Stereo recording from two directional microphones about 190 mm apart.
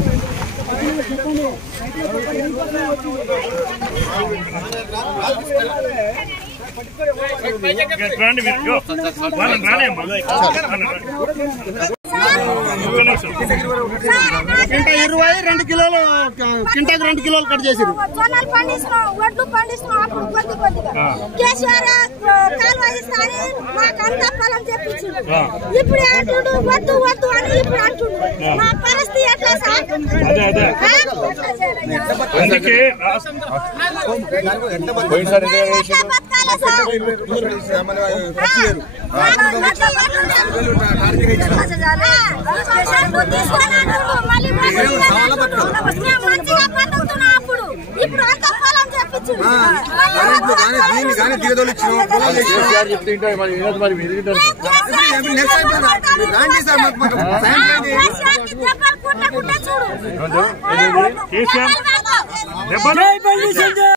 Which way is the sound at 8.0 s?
Centre (ahead or behind).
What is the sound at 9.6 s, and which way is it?
Speech, 5° right (ahead or behind).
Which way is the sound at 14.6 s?
55° right (ahead or behind).